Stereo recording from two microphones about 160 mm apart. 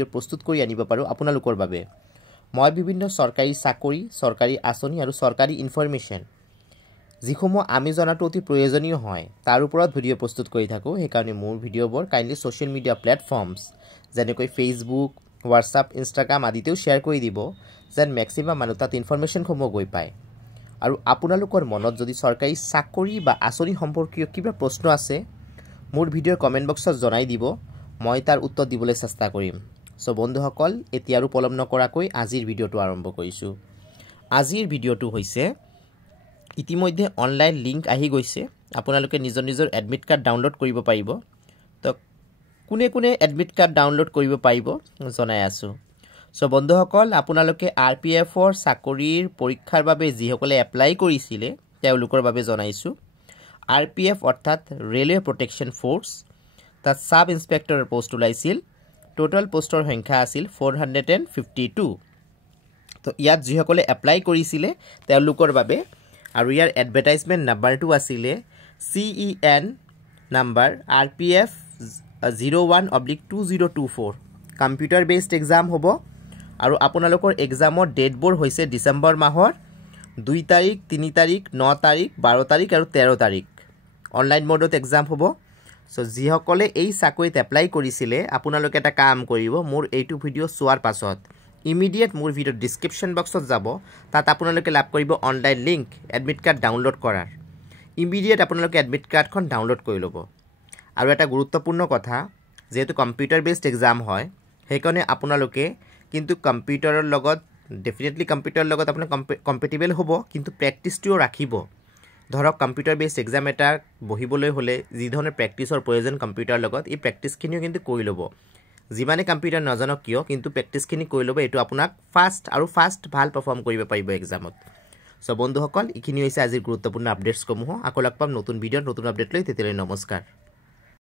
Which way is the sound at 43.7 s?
35° left (ahead or behind).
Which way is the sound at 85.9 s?
25° left (ahead or behind).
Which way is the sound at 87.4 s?
25° left (ahead or behind).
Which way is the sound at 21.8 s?
25° left (ahead or behind).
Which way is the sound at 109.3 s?
15° left (ahead or behind).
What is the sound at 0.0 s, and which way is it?
Speech, 25° left (ahead or behind).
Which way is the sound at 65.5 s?
45° left (ahead or behind).